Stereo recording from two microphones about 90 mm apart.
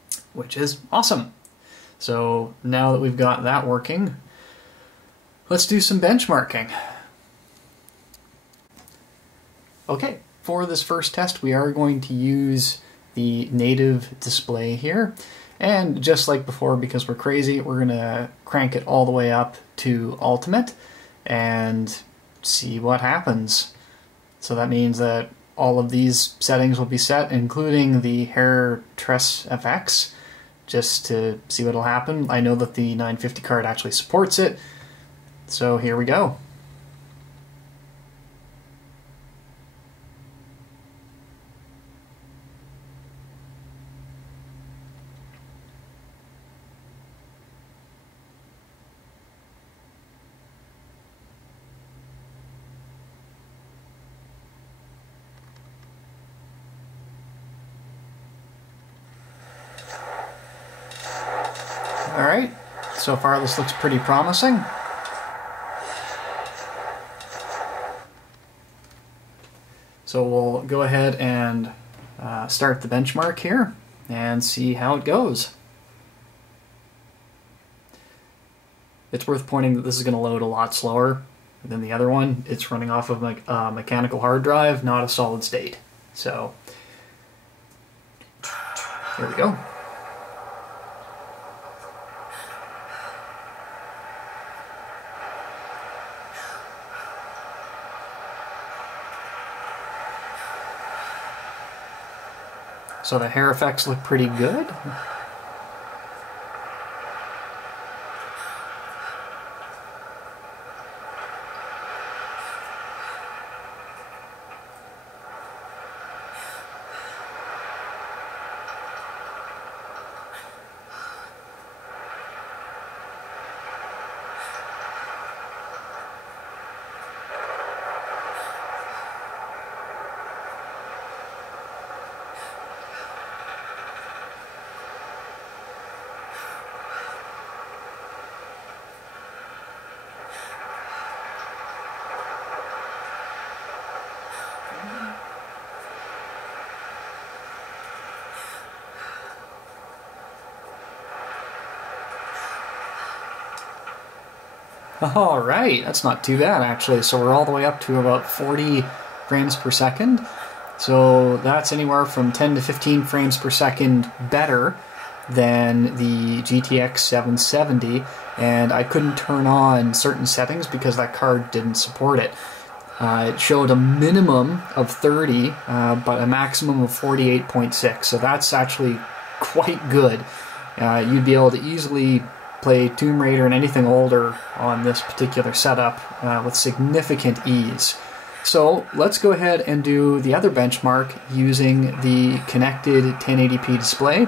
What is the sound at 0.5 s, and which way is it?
Speech, 40° left (ahead or behind).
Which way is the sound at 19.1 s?
40° left (ahead or behind).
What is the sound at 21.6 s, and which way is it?
Speech, 40° left (ahead or behind).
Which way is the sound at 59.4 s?
Centre (ahead or behind).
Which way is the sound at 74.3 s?
35° left (ahead or behind).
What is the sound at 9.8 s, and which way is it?
Speech, 40° left (ahead or behind).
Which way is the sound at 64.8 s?
5° left (ahead or behind).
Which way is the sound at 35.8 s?
45° left (ahead or behind).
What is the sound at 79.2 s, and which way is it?
Speech, 35° left (ahead or behind).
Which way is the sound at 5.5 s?
35° left (ahead or behind).